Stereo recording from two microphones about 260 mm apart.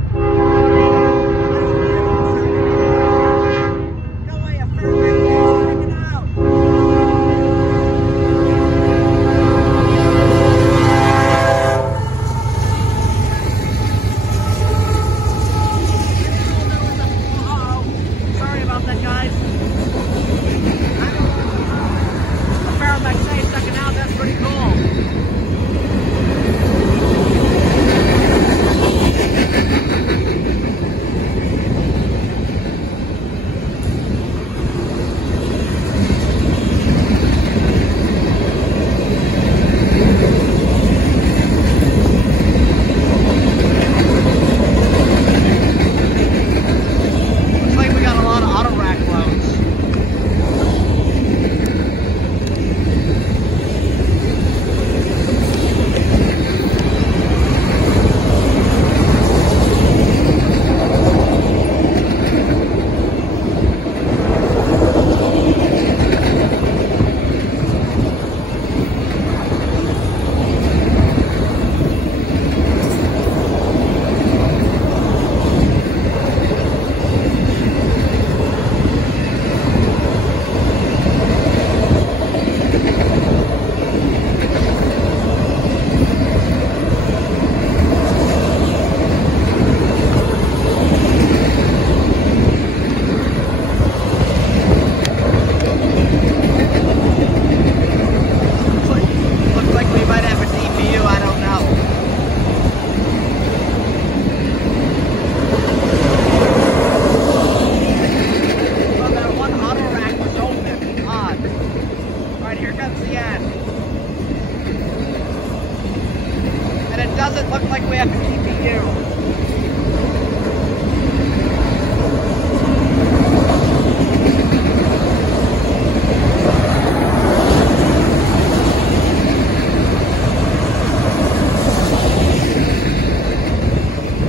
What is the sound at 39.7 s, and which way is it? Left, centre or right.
Vehicle, left.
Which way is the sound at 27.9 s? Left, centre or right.
Left.